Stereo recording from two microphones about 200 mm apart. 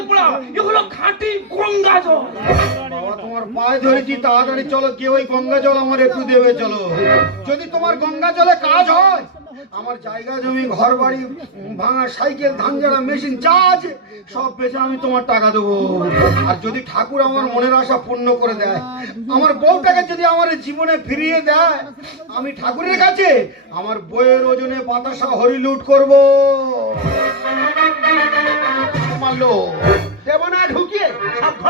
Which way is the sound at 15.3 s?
55° right (ahead or behind).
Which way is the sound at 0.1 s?
50° right (ahead or behind).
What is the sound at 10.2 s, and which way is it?
A man's voice, 55° right (ahead or behind).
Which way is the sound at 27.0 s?
50° right (ahead or behind).